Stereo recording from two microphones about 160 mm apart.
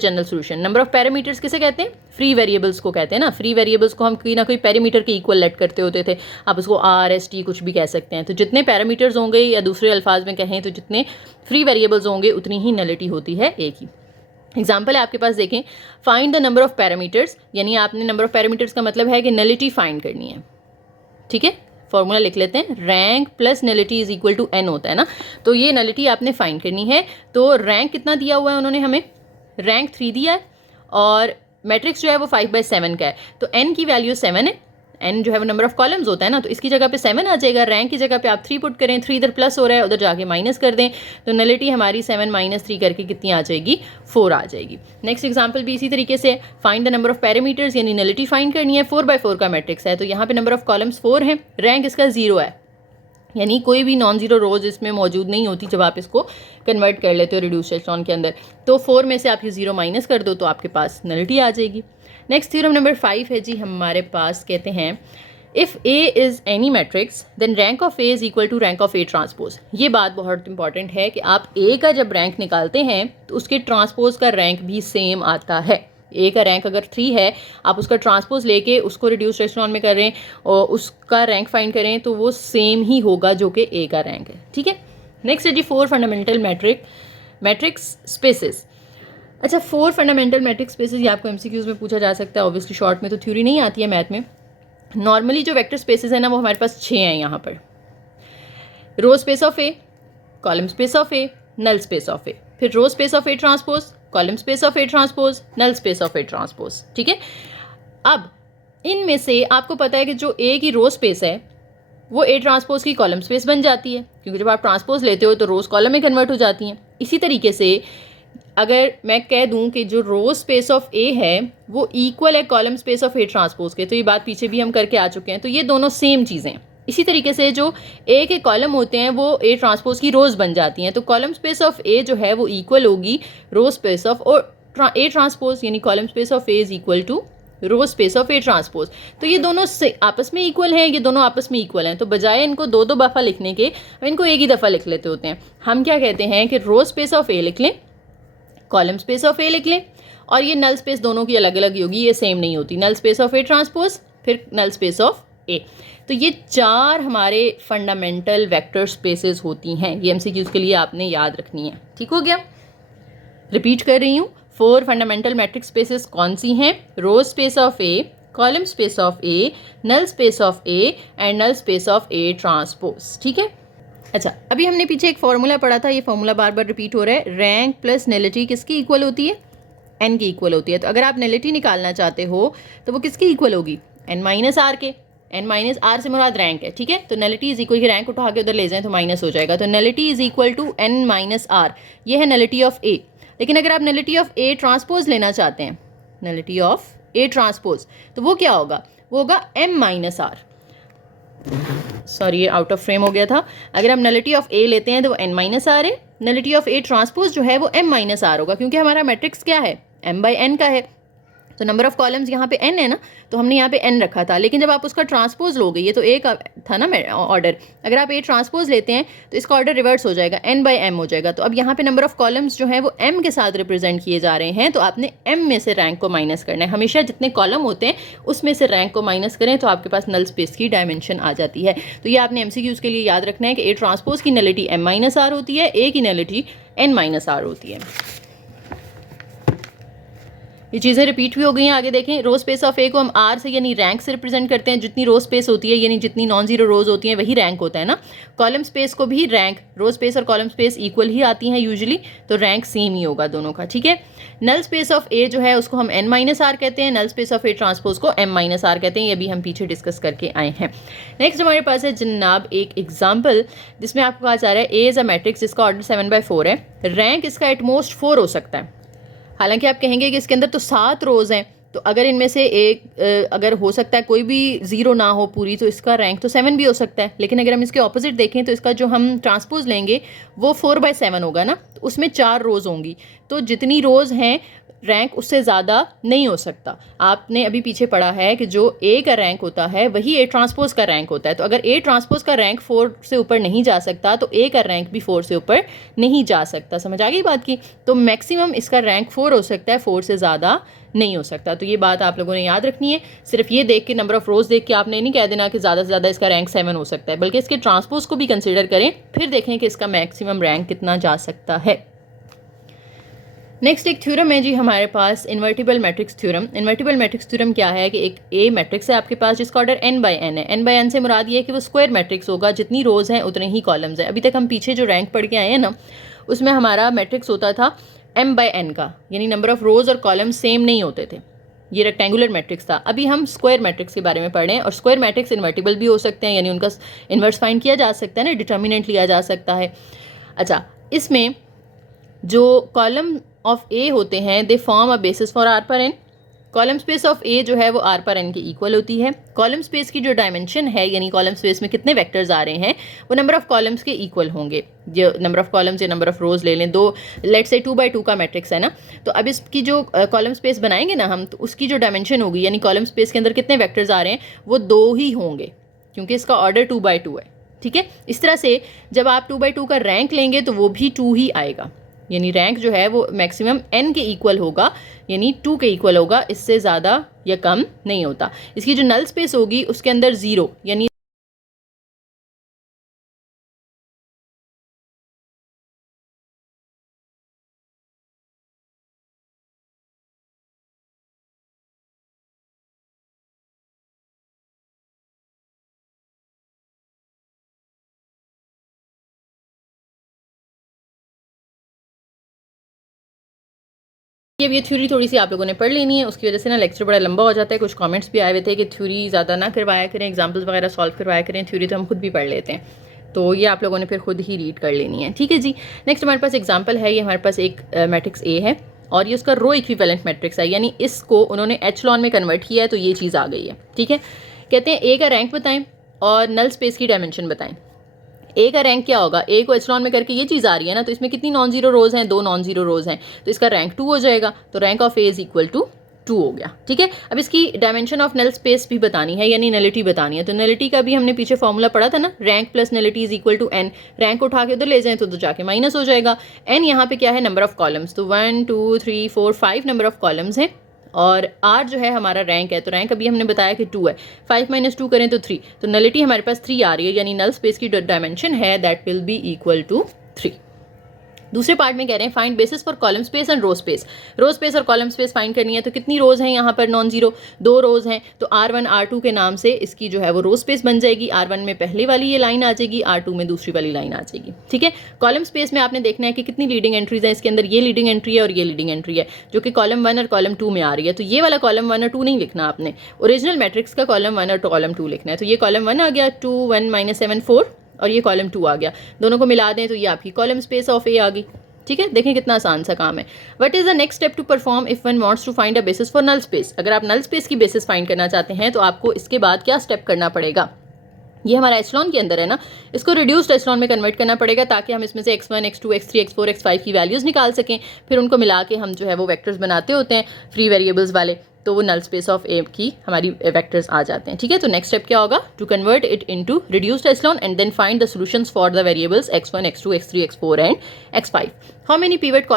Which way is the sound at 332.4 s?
40° right (ahead or behind).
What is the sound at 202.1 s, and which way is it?
A woman's voice, 40° right (ahead or behind).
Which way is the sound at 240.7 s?
45° right (ahead or behind).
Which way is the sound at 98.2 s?
40° right (ahead or behind).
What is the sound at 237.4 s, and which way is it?
Speech, 45° right (ahead or behind).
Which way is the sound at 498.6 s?
35° right (ahead or behind).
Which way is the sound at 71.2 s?
35° right (ahead or behind).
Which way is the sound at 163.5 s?
35° right (ahead or behind).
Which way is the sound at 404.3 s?
40° right (ahead or behind).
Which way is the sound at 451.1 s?
40° right (ahead or behind).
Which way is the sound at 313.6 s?
50° right (ahead or behind).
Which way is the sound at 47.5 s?
40° right (ahead or behind).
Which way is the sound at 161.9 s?
20° right (ahead or behind).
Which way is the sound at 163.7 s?
45° right (ahead or behind).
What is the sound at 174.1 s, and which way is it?
A woman's voice, 45° right (ahead or behind).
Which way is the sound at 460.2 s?
40° right (ahead or behind).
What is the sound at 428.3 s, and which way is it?
A woman's voice, 35° right (ahead or behind).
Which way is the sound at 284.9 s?
50° right (ahead or behind).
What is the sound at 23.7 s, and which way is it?
Speech, 40° right (ahead or behind).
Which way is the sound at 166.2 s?
35° right (ahead or behind).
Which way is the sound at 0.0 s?
40° right (ahead or behind).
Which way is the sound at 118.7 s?
40° right (ahead or behind).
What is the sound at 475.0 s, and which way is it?
A woman's voice, 40° right (ahead or behind).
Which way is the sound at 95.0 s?
40° right (ahead or behind).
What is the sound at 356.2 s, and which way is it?
A woman's voice, 45° right (ahead or behind).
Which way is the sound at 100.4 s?
40° right (ahead or behind).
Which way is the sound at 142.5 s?
35° right (ahead or behind).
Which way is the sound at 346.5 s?
45° right (ahead or behind).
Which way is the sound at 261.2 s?
45° right (ahead or behind).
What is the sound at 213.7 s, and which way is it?
Speech, 50° right (ahead or behind).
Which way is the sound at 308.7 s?
40° right (ahead or behind).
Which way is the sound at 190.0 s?
50° right (ahead or behind).